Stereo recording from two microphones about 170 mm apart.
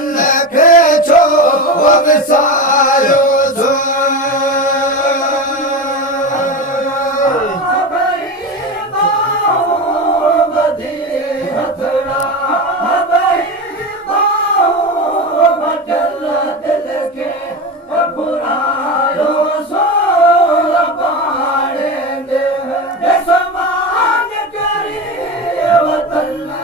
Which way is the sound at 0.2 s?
50° left (ahead or behind).